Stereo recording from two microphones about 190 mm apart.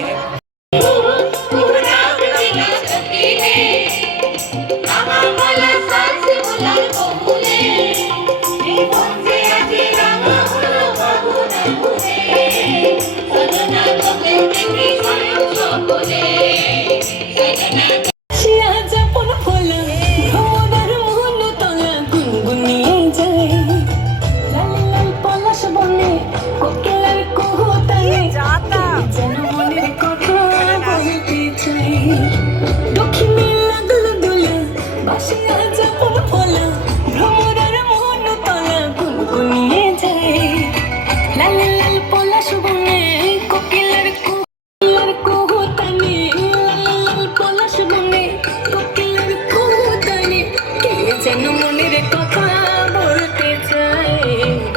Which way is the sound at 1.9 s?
65° left (ahead or behind).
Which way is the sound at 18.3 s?
20° right (ahead or behind).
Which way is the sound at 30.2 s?
40° left (ahead or behind).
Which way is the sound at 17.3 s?
50° left (ahead or behind).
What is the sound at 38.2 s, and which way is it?
Music, 5° right (ahead or behind).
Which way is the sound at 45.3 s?
55° left (ahead or behind).